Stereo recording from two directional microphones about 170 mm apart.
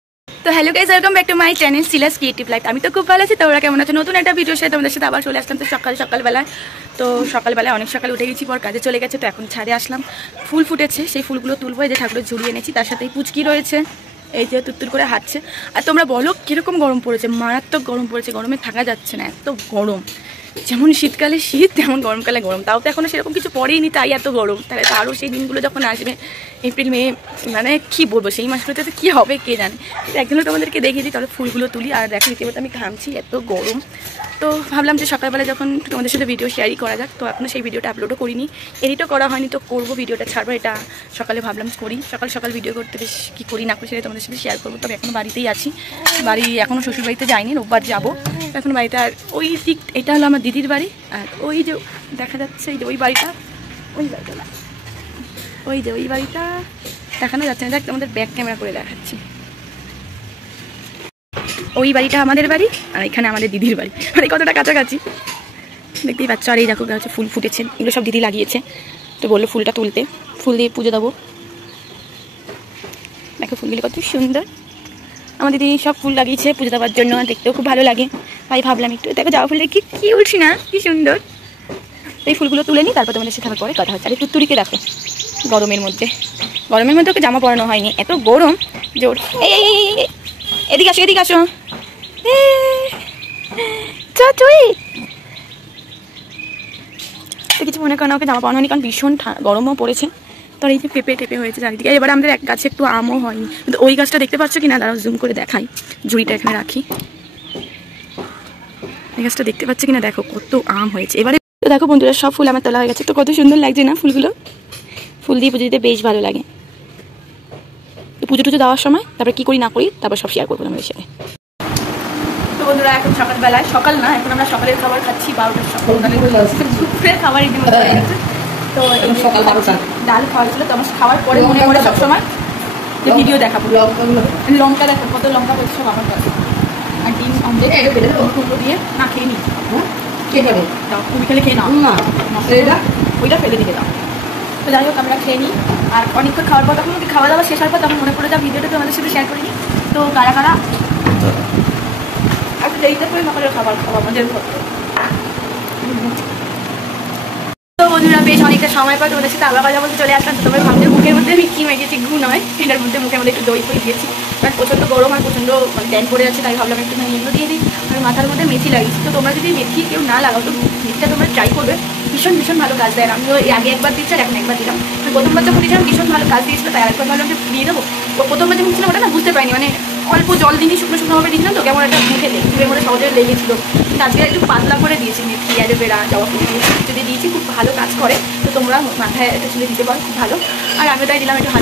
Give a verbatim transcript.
তো hello guys, welcome back to my channel Shila's creative life. আমি তো খুব ভালো আছি, তোমরা কেমন আছো? নতুন একটা ভিডিওর সাথে তোমাদের সাথে আবার চলে আসলাম। তো সকাল সকালবেলায় তো সকালবেলায় অনেক সকাল উঠে গেছি, পর কাজে চলে গেছে। তো এখন ছাদে আসলাম, ফুল ফুটেছে, সেই ফুলগুলো তুলবো। এই যে ঠাকুরের ঝুড়ি এনেছি, তার সাথে পুচকি রয়েছে, এই যে তুত্তুর করে হাঁটছে। আর তোমরা বলো কীরকম গরম পড়েছে? মারাত্মক গরম পড়েছে, গরমে থাকা যাচ্ছে না, এত গরম। যেমন শীতকালে শীত, তেমন গরমকালে গরম। তাও তো এখনও সেরকম কিছু পড়েইনি, তাই এত গরম। তাহলে তো আরও সেই দিনগুলো যখন আসবে, এপ্রিল মে, মানে কী বলবো, সেই মাসগুলোতে তো কী হবে কে জানে। একদিনও তোমাদেরকে দেখিয়ে দিই, তাহলে ফুলগুলো তুলি। আর দেখো রীতিমতো আমি ঘামছি, এত গরম। তো ভাবলাম যে সকালবেলা যখন তোমাদের সাথে ভিডিও শেয়ারই করা যাক। তো এখনও সেই ভিডিওটা আপলোডও করিনি, এডিটও করা হয়নি। তো করবো, ভিডিওটা ছাড়বো। এটা সকালে ভাবলাম করি, সকাল সকাল ভিডিও করতে বেশ কী করি না করি সেটা তোমাদের সাথে শেয়ার করবো। তবে এখনও বাড়িতেই আছি, বাড়ি এখনও শ্বশুরবাড়িতে যাইনি, রোববার যাবো এখন বাড়িতে। আর ওই দিক, এটা হলো আমার দিদির বাড়ি। আর ওই যে দেখা যাচ্ছে, এই যে ওই বাড়িটা, ওই বাড়িটা না, ওই যে ওই বাড়িটা দেখানো যাচ্ছে না, দেখ আমাদের ব্যাক ক্যামেরা করে দেখাচ্ছি। ওই বাড়িটা আমাদের বাড়ি, আর এখানে আমাদের দিদির বাড়ি, মানে কতটা কাছাকাছি দেখতেই পাচ্ছ। আর এই দেখো হচ্ছে ফুল ফুটেছে, এগুলো সব দিদি লাগিয়েছে। তো বললো ফুলটা তুলতে, ফুল দিয়ে পুজো দেবো। দেখো ফুলগুলো কত সুন্দর, আমার দিদি সব ফুল লাগিয়েছে পুজো দেওয়ার জন্য, দেখতেও খুব ভালো লাগে। তাই ভাবলাম একটু দেখো যাওয়া ফুলটা কি কিউট না, কি সুন্দর। এই ফুলগুলো তুলে নিই, তারপর তোমাদের সাথে থাকার পরে কথা হচ্ছে। আর তুত্তুরিকে দেখো গরমের মধ্যে, গরমের মধ্যে ওকে জামা পরানো হয়নি, এত গরম যে ওর। এই এদিকে আসো, এদিকে আসো, তো কিছু মনে করো না, ওকে জামা পরানো হয়নি, কারণ ভীষণ গরমও পড়েছে। তো এই যে পেঁপে টেপে হয়েছে চারিদিকে। এবার আমাদের এক গাছে একটু আমও হয়নি, কিন্তু ওই গাছটা দেখতে পাচ্ছ কি না, দাঁড়াও জুম করে দেখাই, ঝুড়িটা এখানে রাখি। এই গাছটা দেখতে পাচ্ছ কিনা, দেখো কত আম হয়েছে এবারে। তো দেখো বন্ধুরা, সব ফুল আমার তোলা হয়ে গেছে। তো কত সুন্দর লাগছে না ফুলগুলো? ফুল দিয়ে পুজো দিতে বেশ ভালো লাগে। তো পুজো টুজো দেওয়ার সময় তারপরে কী করি না করি তারপর সব শেয়ার করবো আমাদের সাথে। তো বন্ধুরা, এখন সকালবেলায়, সকাল না, এখন আমরা সকালের খাবার খাচ্ছি, বারোটার সকালের খাবার ইতিমধ্যে হয়ে গেছে। তো সকাল বারোটা ডাল খাওয়া ছিল। তো আমার খাওয়ার পরে মনে করে সবসময় যে ভিডিও দেখাবো। লঙ্কা দেখো কত লঙ্কা হচ্ছে সব আমার কাছে। আর ডিম অমলেট কুমড়ো দিয়ে না খেয়ে নিই, খেয়ে যাবে দাও, তুমি খেলে খেয়ে নাও না, ওইটা ফেলে দিকে দাও। তো যাই হোক আমরা খেয়ে নিই। আর অনেকক্ষণ খাওয়ার পর, তখন খাওয়া দাওয়া শেষ হওয়ার পর তখন মনে করে যা ভিডিওটা তো আমাদের সাথে শেয়ার করিনি। তো কারা কারা একটু দেরিতে করে সকালের খাবার খাওয়া আমাদের। তো বন্ধুরা, বেশ অনেকটা সময় পর তোমাদের সাথে আলাদা কথা বলতে চলে আসলাম। তো তোমার ভাবলে মুখের মধ্যে আমি কী মেখেছি, ঘু নয়, এটার মধ্যে মুখের মধ্যে একটু দই ফই দিয়েছি, কারণ প্রচণ্ড গরম আর প্রচণ্ড ট্যান পড়ে যাচ্ছে। তাই ভাবলাম একটু এগুলো দিয়ে দিই। আর মাথার মধ্যে মেথি লাগিয়েছি। তো তোমরা যদি মেথি কেউ না লাগাও, তো মেথিটা তোমরা ট্রাই করবে, ভীষণ ভীষণ ভালো কাজ দেয়। আমিও আগে একবার দিচ্ছি, আর এখন একবার দিলাম। প্রথমবার যখন দিয়েছিলাম ভীষণ ভালো কাজ দিয়েছিল, তাই আরেকবার ভাবলাম যে দিয়ে দেবো। ও প্রথমবার যখন ছিল ওটা না বুঝতে পারিনি, মানে অল্প জল দিনই শুকনো শুকনোভাবে দিয়েছিলাম, তো কেমন একটা মুখে মুখের মধ্যে সহজে লেগেছিলো। কিন্তু আজকে একটু পাতলা করে দিয়েছি, মেথি অ্যালোভেরা জবা ফুল দিয়েছি, যদি দিয়েছি খুব ভালো কাজ করে। তো তোমরা মাথায় একটা চুলে দিতে পারো, খুব ভালো। আর আমি তাই দিলাম একটু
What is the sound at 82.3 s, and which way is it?
Speech, 10° left (ahead or behind).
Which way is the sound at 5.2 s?
15° right (ahead or behind).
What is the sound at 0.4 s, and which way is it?
A woman's voice, 5° right (ahead or behind).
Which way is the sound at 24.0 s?
Centre (ahead or behind).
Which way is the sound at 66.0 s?
5° left (ahead or behind).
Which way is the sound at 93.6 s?
5° left (ahead or behind).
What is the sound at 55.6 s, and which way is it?
Speech, 15° right (ahead or behind).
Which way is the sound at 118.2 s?
5° left (ahead or behind).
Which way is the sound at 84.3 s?
10° left (ahead or behind).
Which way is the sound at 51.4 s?
20° right (ahead or behind).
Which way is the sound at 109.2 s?
Centre (ahead or behind).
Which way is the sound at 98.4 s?
10° left (ahead or behind).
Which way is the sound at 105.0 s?
25° left (ahead or behind).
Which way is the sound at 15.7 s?
Centre (ahead or behind).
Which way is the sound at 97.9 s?
20° left (ahead or behind).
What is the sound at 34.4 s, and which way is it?
Speech, centre (ahead or behind).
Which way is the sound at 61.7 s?
Centre (ahead or behind).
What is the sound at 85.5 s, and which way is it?
Bird, 10° right (ahead or behind).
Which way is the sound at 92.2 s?
Centre (ahead or behind).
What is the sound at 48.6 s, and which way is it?
Speech, 5° right (ahead or behind).